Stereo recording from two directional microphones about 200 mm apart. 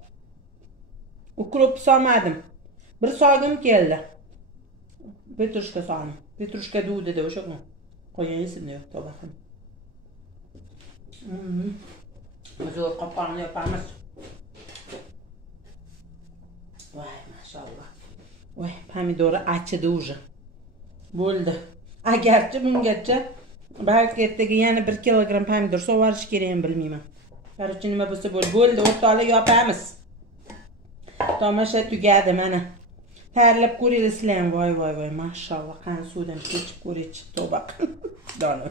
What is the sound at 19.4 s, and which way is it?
Speech, 35° right (ahead or behind).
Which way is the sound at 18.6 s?
35° right (ahead or behind).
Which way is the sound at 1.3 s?
40° right (ahead or behind).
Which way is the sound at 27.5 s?
30° right (ahead or behind).